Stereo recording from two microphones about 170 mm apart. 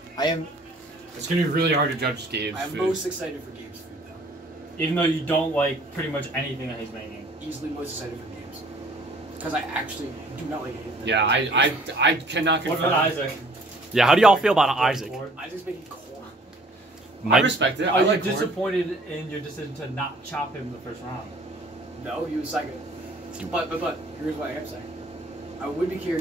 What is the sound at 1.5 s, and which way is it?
Speech, 70° right (ahead or behind).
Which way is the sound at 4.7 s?
10° left (ahead or behind).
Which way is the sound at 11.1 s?
90° right.